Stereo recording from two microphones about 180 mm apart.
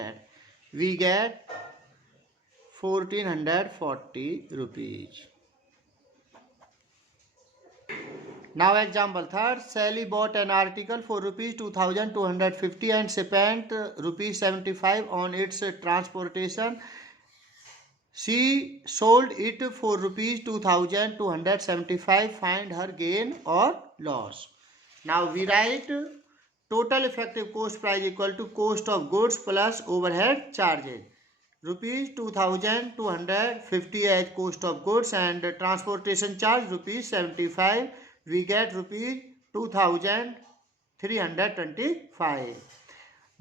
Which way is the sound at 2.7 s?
25° right (ahead or behind).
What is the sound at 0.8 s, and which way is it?
Speech, 20° right (ahead or behind).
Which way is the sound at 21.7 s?
20° right (ahead or behind).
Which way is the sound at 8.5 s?
25° right (ahead or behind).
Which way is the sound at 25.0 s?
10° right (ahead or behind).